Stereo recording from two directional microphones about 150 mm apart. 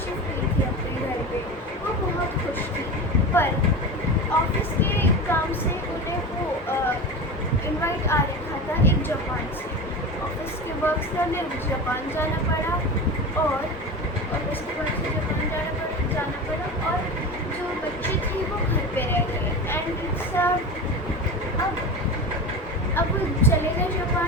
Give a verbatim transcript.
अपने घर पे वो बहुत खुश थी, पर ऑफिस के काम से उन्हें वो इनवाइट आ रखा था एक जापान से। ऑफिस के वर्क से उन्हें जापान जाना पड़ा और ऑफिस के वर्क से जापान जाना पड़ा जाना पड़ा और जो बच्चे थे वो घर पे रह गए। एंड सब अब अब वो चले गए जापान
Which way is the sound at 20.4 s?
15° left (ahead or behind).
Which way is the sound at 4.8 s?
15° left (ahead or behind).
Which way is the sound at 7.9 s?
15° left (ahead or behind).